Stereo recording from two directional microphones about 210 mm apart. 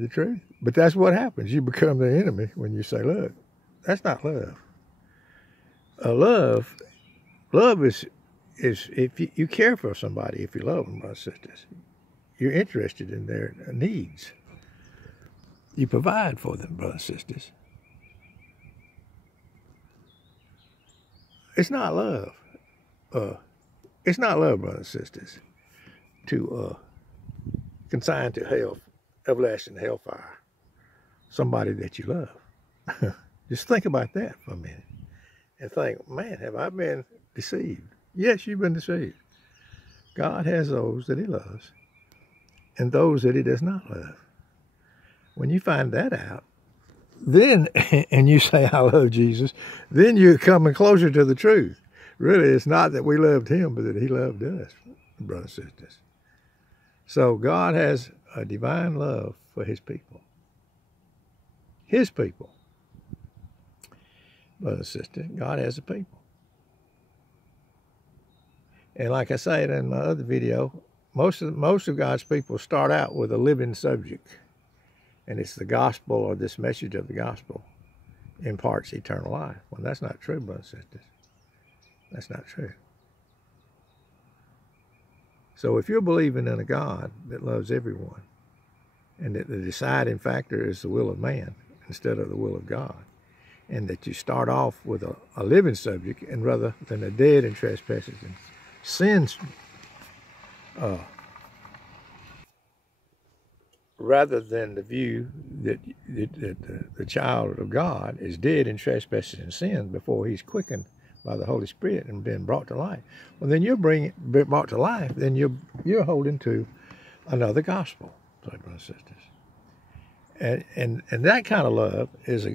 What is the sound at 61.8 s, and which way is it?
Speech, centre (ahead or behind).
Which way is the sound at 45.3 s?
Centre (ahead or behind).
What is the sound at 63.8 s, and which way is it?
Speech, centre (ahead or behind).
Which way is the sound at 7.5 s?
5° right (ahead or behind).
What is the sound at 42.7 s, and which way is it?
Speech, 5° right (ahead or behind).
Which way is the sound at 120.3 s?
Centre (ahead or behind).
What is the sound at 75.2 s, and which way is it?
Speech, 5° left (ahead or behind).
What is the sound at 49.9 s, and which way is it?
Speech, centre (ahead or behind).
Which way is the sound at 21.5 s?
5° left (ahead or behind).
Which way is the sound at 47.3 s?
20° left (ahead or behind).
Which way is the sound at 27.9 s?
Centre (ahead or behind).